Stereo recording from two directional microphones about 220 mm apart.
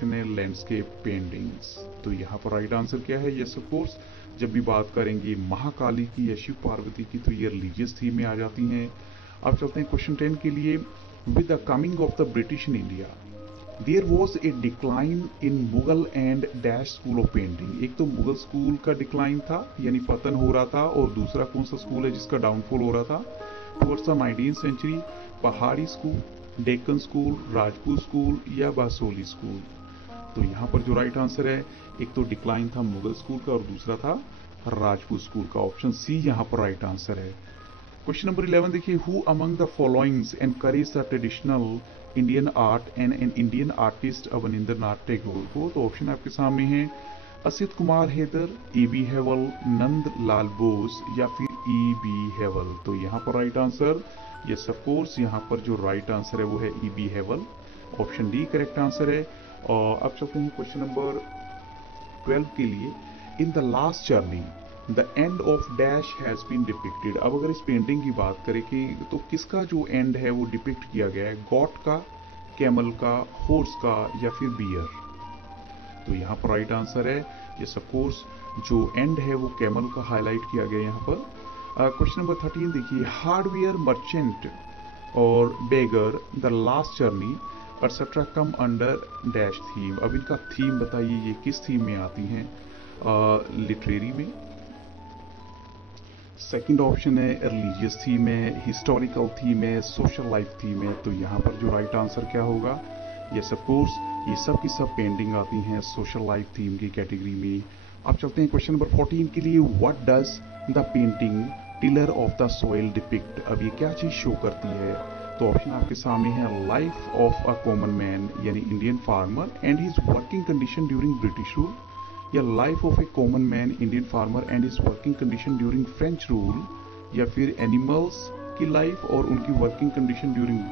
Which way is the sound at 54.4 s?
50° right (ahead or behind).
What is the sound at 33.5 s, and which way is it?
A man's voice, 45° right (ahead or behind).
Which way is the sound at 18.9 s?
50° right (ahead or behind).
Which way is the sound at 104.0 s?
Centre (ahead or behind).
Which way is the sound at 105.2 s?
45° right (ahead or behind).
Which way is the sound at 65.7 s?
50° right (ahead or behind).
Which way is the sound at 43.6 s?
50° right (ahead or behind).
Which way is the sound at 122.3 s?
45° right (ahead or behind).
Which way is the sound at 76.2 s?
45° right (ahead or behind).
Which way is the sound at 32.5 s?
30° right (ahead or behind).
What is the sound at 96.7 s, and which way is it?
Speech, 45° right (ahead or behind).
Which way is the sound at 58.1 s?
45° right (ahead or behind).